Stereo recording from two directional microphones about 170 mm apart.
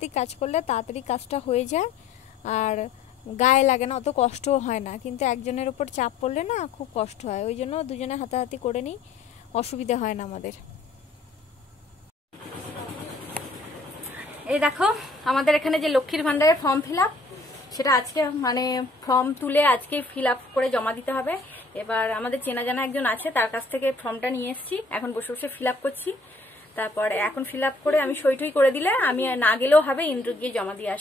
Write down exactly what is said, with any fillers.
আস্তে কাজ করলে তাড়াতাড়ি কাজটা হয়ে যায় আর গায়ে লাগে না, অত কষ্টও হয় না। কিন্তু একজনের উপর চাপ পড়লে না খুব কষ্ট হয়, ওই জন্য দুজনে হাতাহাতি করে নিই, অসুবিধা হয় না আমাদের। এই দেখো আমাদের এখানে যে লক্ষ্মীর ভান্ডারের ফর্ম ফিল আপ, সেটা আজকে মানে ফর্ম তুলে আজকে ফিল আপ করে জমা দিতে হবে। এবার আমাদের চেনা জানা একজন আছে, তার কাছ থেকে ফর্মটা নিয়ে এসেছি, এখন বসে বসে ফিল আপ করছি। তারপরে এখন ফিল আপ করে আমি সই টই করে দিলে আমি না গেলেও হবে, ইন্দ্র গিয়ে জমা দিয়ে আসি।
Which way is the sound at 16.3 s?
15° left (ahead or behind).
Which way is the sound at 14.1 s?
5° right (ahead or behind).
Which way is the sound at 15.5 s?
Centre (ahead or behind).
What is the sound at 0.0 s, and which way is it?
Speech, 40° left (ahead or behind).